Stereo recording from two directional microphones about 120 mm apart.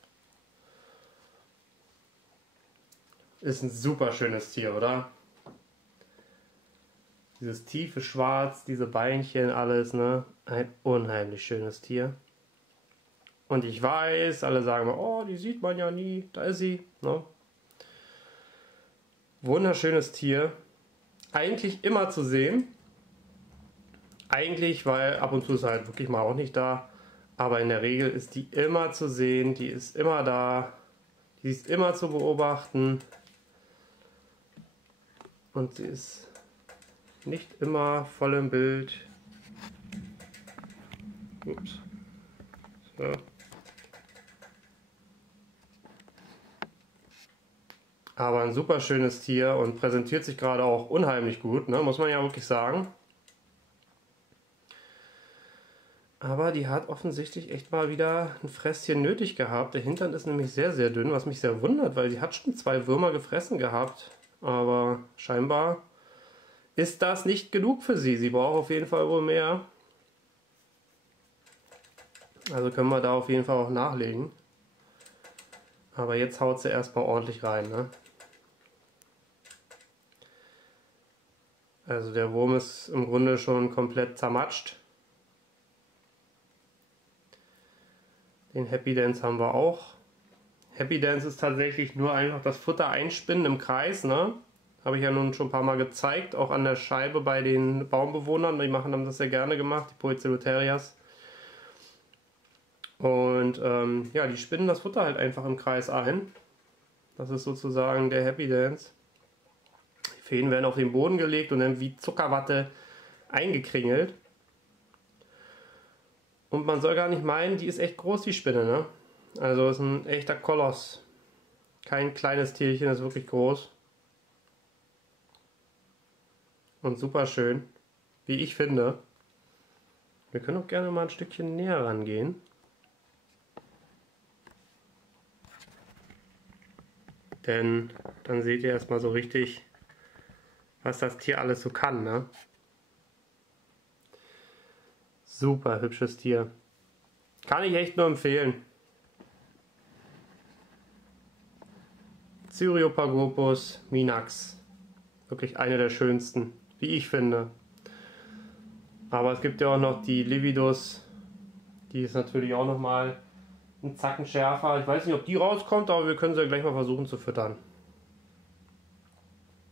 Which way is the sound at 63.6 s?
35° right (ahead or behind).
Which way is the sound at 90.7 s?
30° right (ahead or behind).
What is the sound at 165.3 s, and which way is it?
A man's voice, 25° right (ahead or behind).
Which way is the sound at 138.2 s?
20° right (ahead or behind).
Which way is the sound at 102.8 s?
35° right (ahead or behind).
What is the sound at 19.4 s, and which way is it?
Speech, 35° right (ahead or behind).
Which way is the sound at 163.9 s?
40° right (ahead or behind).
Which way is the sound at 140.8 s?
30° right (ahead or behind).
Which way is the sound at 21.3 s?
40° right (ahead or behind).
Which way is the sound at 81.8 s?
35° right (ahead or behind).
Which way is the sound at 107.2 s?
30° right (ahead or behind).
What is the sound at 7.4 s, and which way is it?
Speech, 25° right (ahead or behind).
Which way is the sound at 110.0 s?
30° right (ahead or behind).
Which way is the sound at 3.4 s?
40° right (ahead or behind).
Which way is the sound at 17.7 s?
35° right (ahead or behind).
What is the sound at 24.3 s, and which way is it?
Speech, 35° right (ahead or behind).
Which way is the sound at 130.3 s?
25° right (ahead or behind).